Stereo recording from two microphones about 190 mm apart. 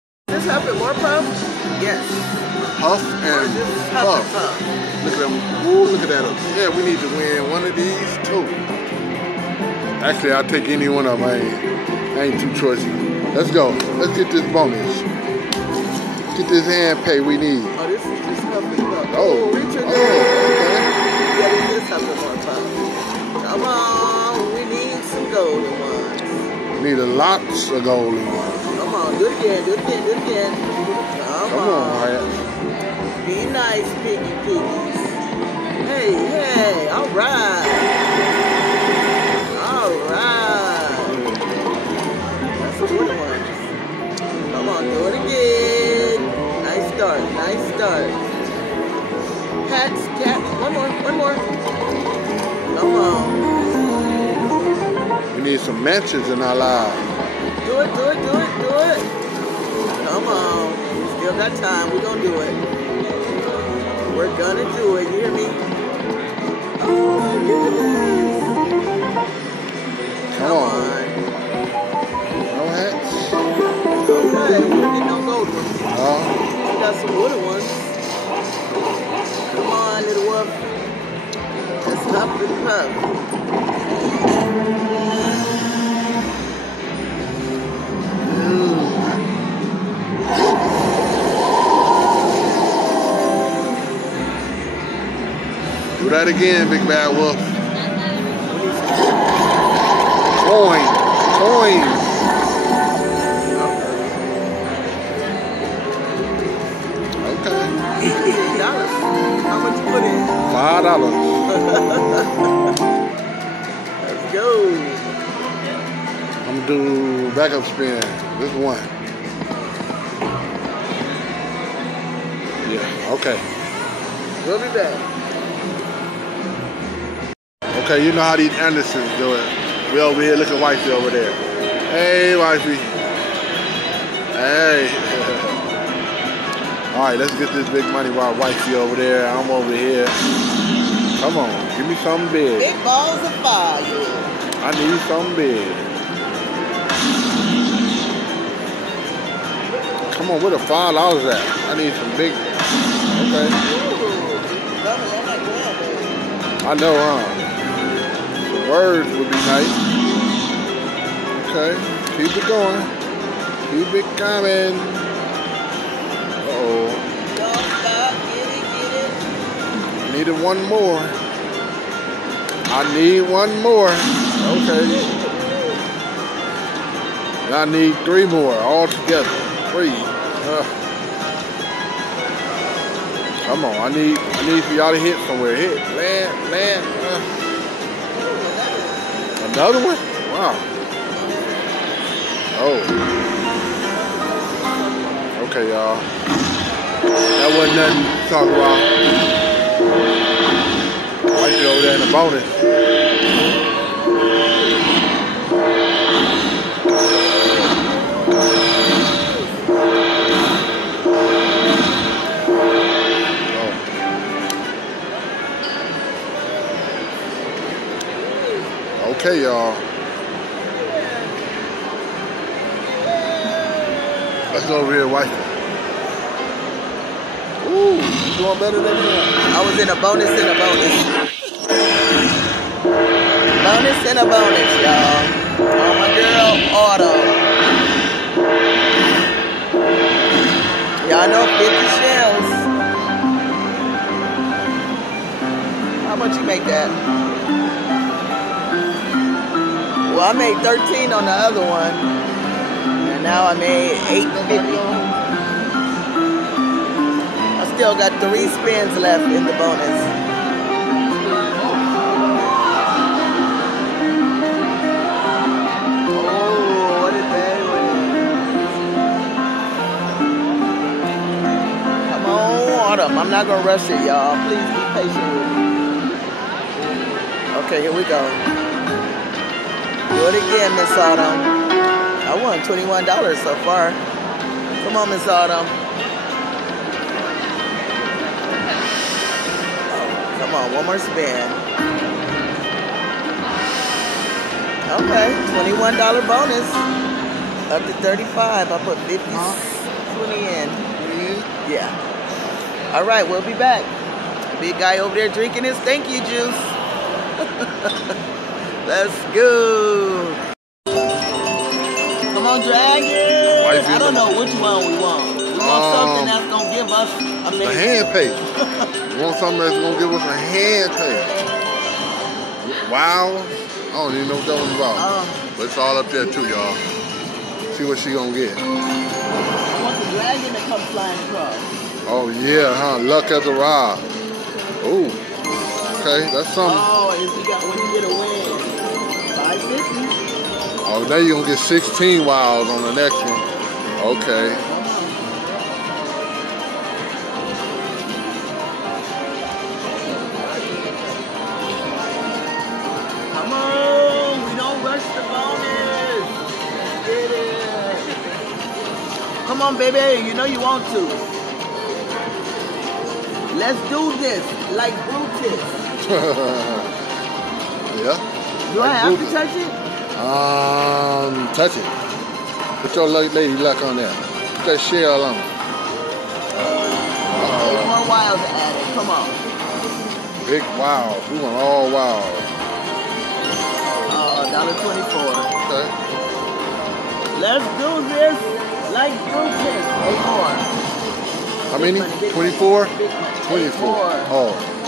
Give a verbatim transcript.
Does this happen more puff? Yes. Huff and puff. puff. Look at them. Ooh, look at that. Yeah, we need to win one of these too. Actually, I'll take any one of them. I ain't, I ain't too choicy. Let's go. Let's get this bonus. Get this hand pay we need. Oh, this is just huffing puff. Oh, oh, Richard. Oh, okay. Yeah, this is huffing more puff. Come on, we need some golden ones. We need a lots of golden ones. Come on, do it again, do it again, do it again. Come, Come on. on. Be nice, piggy piggies. Hey, hey, all right. All right. That's a good one. Come on, do it again. Nice start, nice start. Cats, cats, one more, one more. Come on. We need some matches in our lives. Do it, do it, do it, do it. Come on. Still got time. We're going to do it. We're going to do it. You hear me? Oh, my goodness. Come, Come on. on. No hats? Okay. We don't need no gold ones. Oh. We got some wooden ones. Come on, little wolf. Let's huff and puff. Do that again, big bad wolf. Coin, coin. Okay. How much you put in? Five dollars. Let's go. I'm gonna do backup spin. This one. Yeah. Okay. We'll be back. Okay, you know how these Andersons do it. We over here, look at wifey over there. Hey, wifey. Hey. All right, let's get this big money while wifey over there. I'm over here. Come on, give me something big. Big balls of fire. I need something big. Come on, where the five dollars at? I need some big. Okay. I know, huh? Words would be nice. Okay, keep it going. Keep it coming. Uh-oh. Don't stop, get it, get it. Needed one more. I need one more. Okay. I need three more all together. Three. Uh. Come on, I need I need for y'all to hit somewhere. Hit, land, land. Uh. Another one? Wow. Oh. Okay, y'all. That wasn't nothing to talk about. I like it over there in the bonus. Okay, y'all. Let's go over here and wipe it. Ooh, you doing better than me? I was in a bonus and a bonus. Bonus and a bonus, y'all. Oh, my girl, Autumn. Y'all know fifty shells. How much you make that? Well, I made thirteen on the other one. And now I made eight fifty. I still got three spins left in the bonus. I'm not gonna rush it, y'all. Please be patient with me. Okay, here we go. Do it again, Miss Autumn. I won twenty-one dollars so far. Come on, Miss Autumn. Oh, come on, one more spin. Okay, twenty-one dollar bonus. Up to thirty-five. I put fifty, twenty in. Yeah. All right, we'll be back. Big guy over there drinking his thank you juice. Let's go. Come on, Dragon. I don't know which one we want. We want um, something that's going to give us a A hand pay. We want something that's going to give us a hand pay. Wow. I don't even know what that was about. Um, but it's all up there too, y'all. See what she going to get. I want the dragon to come flying across. Oh yeah, huh? Luck at the rod. Oh, okay, that's something. Oh, and you got when you get a win, five fifty. Oh, now you're gonna get sixteen wilds on the next one. Okay. Come on, we don't rush the bonus. Get it. Come on, baby, you know you want to. Let's do this, like Brutus. Yeah. Do like I have Brutus. to touch it? Um, touch it. Put your lady luck on there. Put that shell on. Uh-oh. Eight more wilds added. Come on. Big wild. We want all wild. Oh, one dollar twenty-four. Okay. Let's do this, like Brutus. Eight more. How many? twenty-four? twenty-four. Oh.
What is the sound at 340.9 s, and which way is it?
Speech, 20° right (ahead or behind).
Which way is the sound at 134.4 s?
5° left (ahead or behind).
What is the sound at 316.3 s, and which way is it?
Wind chime, 30° left (ahead or behind).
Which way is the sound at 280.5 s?
15° right (ahead or behind).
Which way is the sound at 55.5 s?
20° right (ahead or behind).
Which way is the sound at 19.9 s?
15° right (ahead or behind).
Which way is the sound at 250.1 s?
10° right (ahead or behind).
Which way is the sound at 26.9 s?
20° right (ahead or behind).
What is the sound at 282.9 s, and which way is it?
Speech, 15° right (ahead or behind).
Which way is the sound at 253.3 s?
10° right (ahead or behind).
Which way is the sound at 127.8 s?
Centre (ahead or behind).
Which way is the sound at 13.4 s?
15° right (ahead or behind).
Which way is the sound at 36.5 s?
15° right (ahead or behind).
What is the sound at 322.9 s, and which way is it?
Speech, 15° right (ahead or behind).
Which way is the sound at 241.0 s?
10° right (ahead or behind).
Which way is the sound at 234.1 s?
10° right (ahead or behind).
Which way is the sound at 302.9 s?
10° right (ahead or behind).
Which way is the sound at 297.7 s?
15° right (ahead or behind).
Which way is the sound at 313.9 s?
35° left (ahead or behind).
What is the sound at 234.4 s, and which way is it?
A man's voice, 10° left (ahead or behind).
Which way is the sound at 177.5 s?
10° right (ahead or behind).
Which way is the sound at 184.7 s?
10° right (ahead or behind).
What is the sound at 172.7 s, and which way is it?
Speech, 10° right (ahead or behind).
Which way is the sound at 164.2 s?
10° right (ahead or behind).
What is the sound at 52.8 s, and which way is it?
Speech, 15° right (ahead or behind).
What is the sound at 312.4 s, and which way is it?
Speech, 30° left (ahead or behind).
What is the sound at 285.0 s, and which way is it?
Speech, 10° right (ahead or behind).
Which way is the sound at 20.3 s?
5° left (ahead or behind).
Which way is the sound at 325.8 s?
5° left (ahead or behind).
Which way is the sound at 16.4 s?
20° right (ahead or behind).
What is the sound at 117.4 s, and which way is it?
Speech, 15° right (ahead or behind).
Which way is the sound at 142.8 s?
45° right (ahead or behind).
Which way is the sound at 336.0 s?
25° right (ahead or behind).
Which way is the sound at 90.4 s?
5° right (ahead or behind).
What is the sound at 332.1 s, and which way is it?
Speech, 20° right (ahead or behind).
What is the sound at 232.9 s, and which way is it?
Train, 20° left (ahead or behind).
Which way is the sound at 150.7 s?
10° right (ahead or behind).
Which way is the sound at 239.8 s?
25° left (ahead or behind).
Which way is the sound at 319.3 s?
15° right (ahead or behind).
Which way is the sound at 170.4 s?
10° right (ahead or behind).